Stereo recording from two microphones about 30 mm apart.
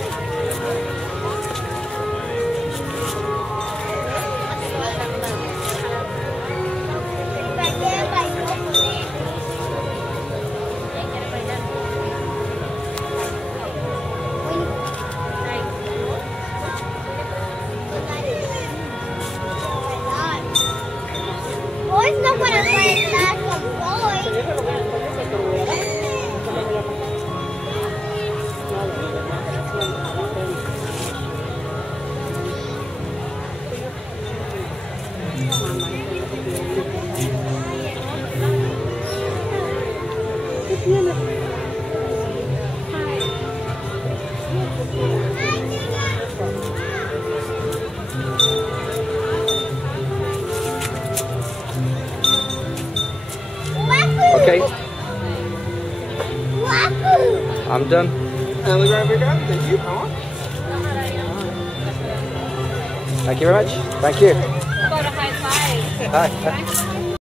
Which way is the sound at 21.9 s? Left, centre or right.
Right.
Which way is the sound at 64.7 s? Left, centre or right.
Centre.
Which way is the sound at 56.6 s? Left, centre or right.
Right.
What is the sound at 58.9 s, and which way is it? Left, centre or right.
Speech, centre.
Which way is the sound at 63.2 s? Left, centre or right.
Centre.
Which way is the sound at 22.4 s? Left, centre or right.
Right.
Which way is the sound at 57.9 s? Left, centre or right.
Left.